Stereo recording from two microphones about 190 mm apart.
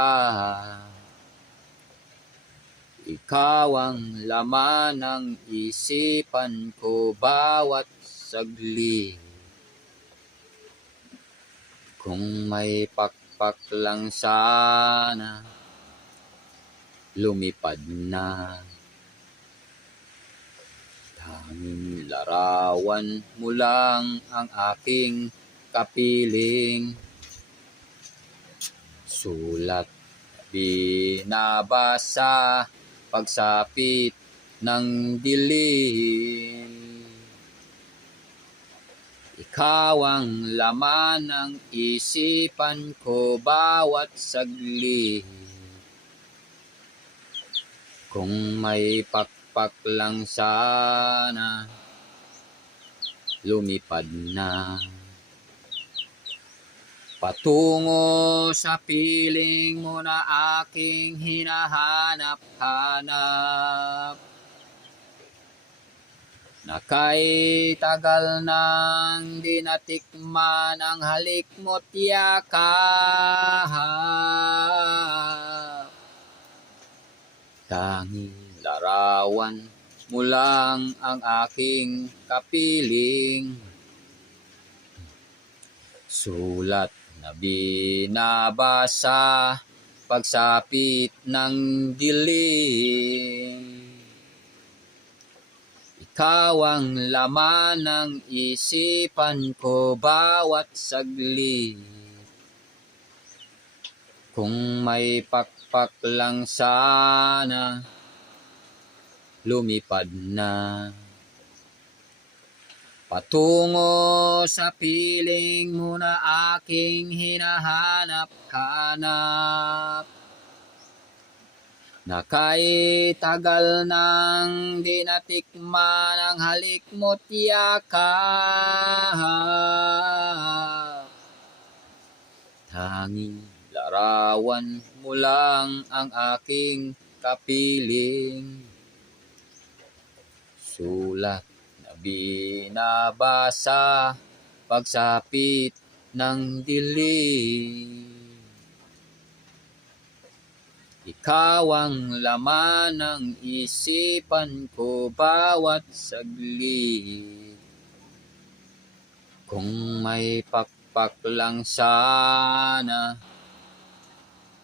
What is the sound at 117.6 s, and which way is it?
Mantra, 20° right (ahead or behind).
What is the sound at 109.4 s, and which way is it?
Mantra, 20° right (ahead or behind).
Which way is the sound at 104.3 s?
25° right (ahead or behind).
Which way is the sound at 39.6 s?
20° right (ahead or behind).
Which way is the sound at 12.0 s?
25° right (ahead or behind).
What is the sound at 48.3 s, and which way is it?
Mantra, 25° right (ahead or behind).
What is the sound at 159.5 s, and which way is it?
Mantra, 25° right (ahead or behind).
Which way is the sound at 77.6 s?
20° right (ahead or behind).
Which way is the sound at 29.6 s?
20° right (ahead or behind).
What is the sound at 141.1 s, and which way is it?
A man's voice, 20° right (ahead or behind).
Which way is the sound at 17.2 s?
20° right (ahead or behind).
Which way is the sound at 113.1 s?
20° right (ahead or behind).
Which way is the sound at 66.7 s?
20° right (ahead or behind).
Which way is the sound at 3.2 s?
20° right (ahead or behind).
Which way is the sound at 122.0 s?
20° right (ahead or behind).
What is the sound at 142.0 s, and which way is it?
Mantra, 20° right (ahead or behind).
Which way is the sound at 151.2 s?
20° right (ahead or behind).